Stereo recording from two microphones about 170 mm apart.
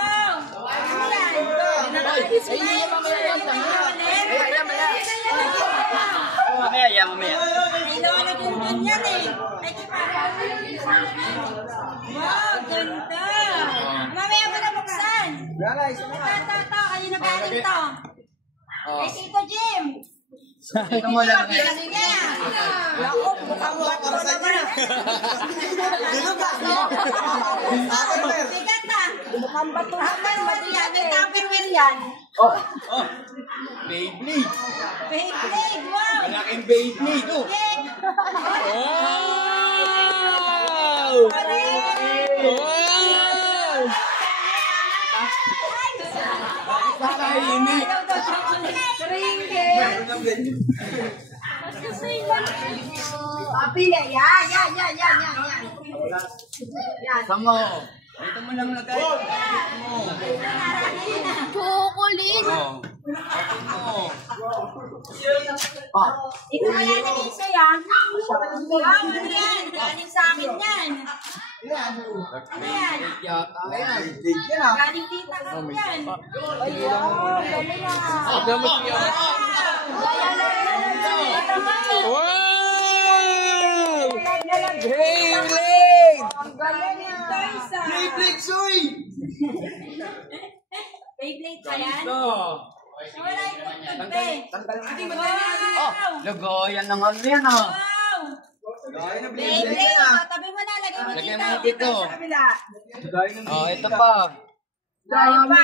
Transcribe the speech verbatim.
Mamaya yan, mamaya. Kailangan na ganyan eh. Ay, wow, ganda. Mamaya mo na buksan. Ito, ito, ito. Kanina galing to. Ay, Tito Jim. Ito mo lang. Ako, mukhang mukha ko sa niya. Dilugas, no? Bigat na. Mukhang batuhan. Matiyagin Tupperware yan. Oh, oh. Beyblade. Beyblade, wow. Malaking Beyblade, oh. Wow! Wow! Nakakahinig. Pili, yan, yan, yan, yan, yan. Samo. Ito mo lang na guys. Chocolate. Ito na yan ang isa yan. Wow, ano yan? Galing sa akin yan. Ano yan? Galing tita ka yan. Wow, galing na. Wow! Beyblade! Ang galing yan. Beyblade, soy! Beyblade pa yan? Wala yung tugbe. Oh, lagoyan ng ano yan ah. Wow! Beyblade, tabi mo na, lagay mo dito. Lagay mo dito. Oh, ito pa.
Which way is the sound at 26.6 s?
10° left (ahead or behind).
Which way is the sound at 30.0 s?
20° left (ahead or behind).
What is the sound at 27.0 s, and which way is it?
Chatter, 20° left (ahead or behind).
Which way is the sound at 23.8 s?
20° left (ahead or behind).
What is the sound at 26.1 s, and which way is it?
Speech, 20° left (ahead or behind).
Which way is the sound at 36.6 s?
20° left (ahead or behind).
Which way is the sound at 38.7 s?
30° left (ahead or behind).